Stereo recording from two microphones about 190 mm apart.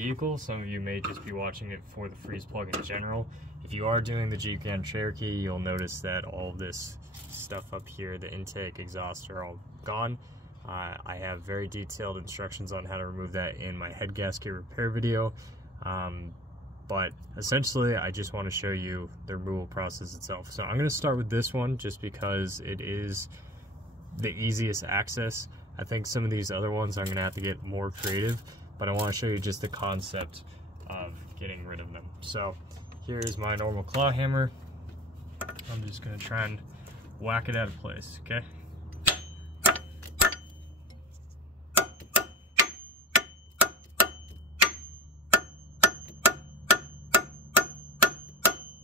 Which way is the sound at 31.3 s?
40° right (ahead or behind).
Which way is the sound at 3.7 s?
30° right (ahead or behind).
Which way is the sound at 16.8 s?
15° right (ahead or behind).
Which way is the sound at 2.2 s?
45° right (ahead or behind).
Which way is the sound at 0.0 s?
40° right (ahead or behind).